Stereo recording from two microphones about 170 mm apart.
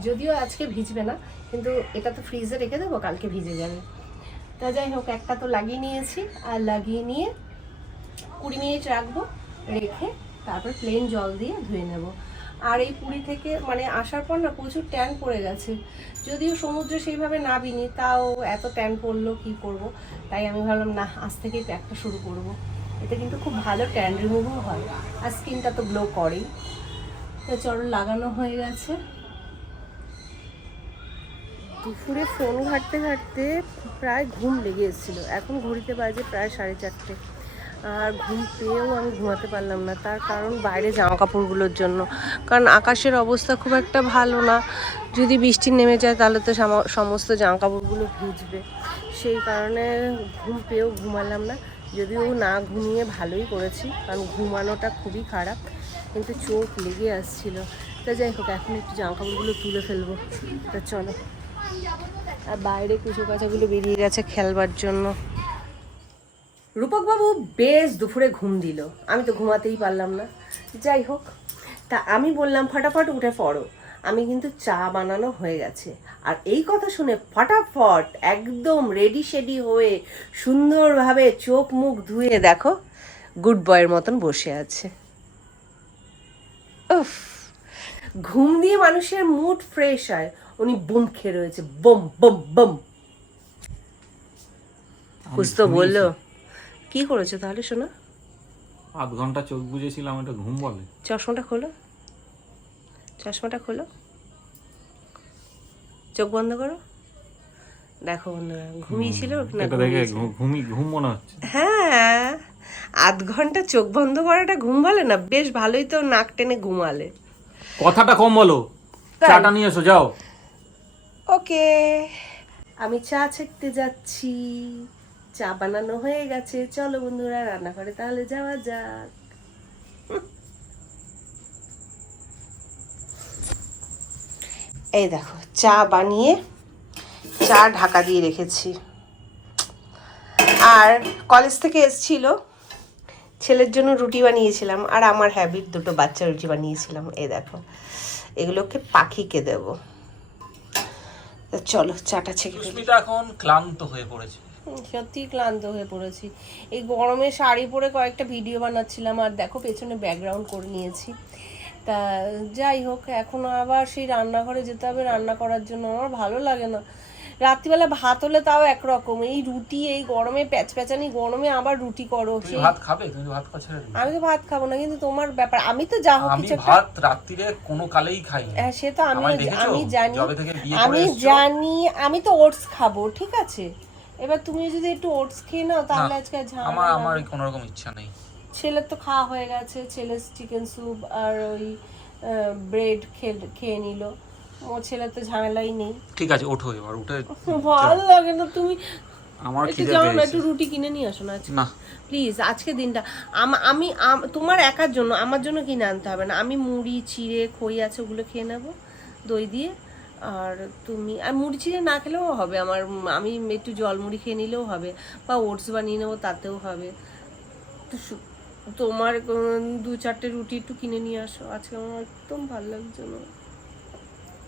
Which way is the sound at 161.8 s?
15° right (ahead or behind).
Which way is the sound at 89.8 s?
10° right (ahead or behind).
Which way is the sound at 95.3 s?
10° right (ahead or behind).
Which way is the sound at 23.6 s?
5° right (ahead or behind).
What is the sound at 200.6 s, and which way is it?
A woman's voice, centre (ahead or behind).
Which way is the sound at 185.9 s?
Centre (ahead or behind).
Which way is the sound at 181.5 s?
10° right (ahead or behind).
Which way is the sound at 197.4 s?
10° right (ahead or behind).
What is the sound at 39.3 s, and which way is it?
Speech, 10° right (ahead or behind).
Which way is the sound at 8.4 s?
5° right (ahead or behind).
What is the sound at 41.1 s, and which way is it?
Speech, 15° right (ahead or behind).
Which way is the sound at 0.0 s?
10° right (ahead or behind).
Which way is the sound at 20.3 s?
5° right (ahead or behind).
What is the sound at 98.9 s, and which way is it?
Speech, 5° right (ahead or behind).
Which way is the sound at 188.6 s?
10° right (ahead or behind).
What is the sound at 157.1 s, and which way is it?
A woman's voice, 15° right (ahead or behind).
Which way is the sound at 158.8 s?
10° right (ahead or behind).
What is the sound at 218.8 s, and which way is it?
Speech, 5° right (ahead or behind).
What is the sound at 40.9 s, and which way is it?
Speech, 10° left (ahead or behind).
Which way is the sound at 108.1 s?
10° right (ahead or behind).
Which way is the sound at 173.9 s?
15° right (ahead or behind).